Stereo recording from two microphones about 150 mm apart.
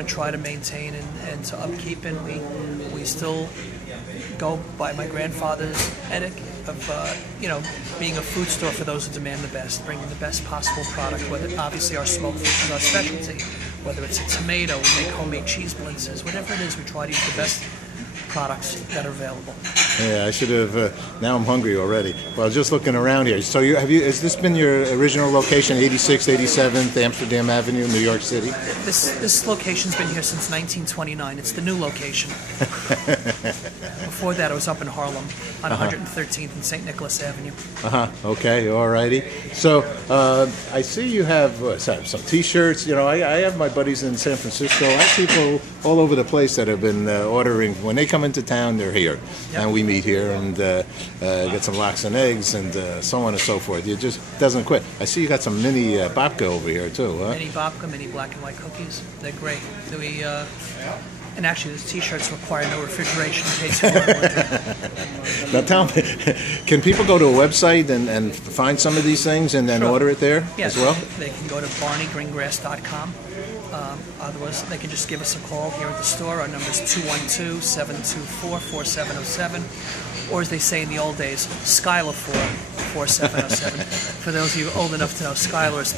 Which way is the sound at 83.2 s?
35° left (ahead or behind).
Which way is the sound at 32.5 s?
30° left (ahead or behind).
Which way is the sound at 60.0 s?
10° left (ahead or behind).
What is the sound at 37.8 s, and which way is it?
Speech, 35° left (ahead or behind).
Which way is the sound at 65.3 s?
40° left (ahead or behind).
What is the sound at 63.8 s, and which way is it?
Speech, 30° left (ahead or behind).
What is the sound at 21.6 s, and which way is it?
Speech, 25° left (ahead or behind).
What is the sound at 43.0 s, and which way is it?
Speech, 25° left (ahead or behind).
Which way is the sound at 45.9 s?
50° left (ahead or behind).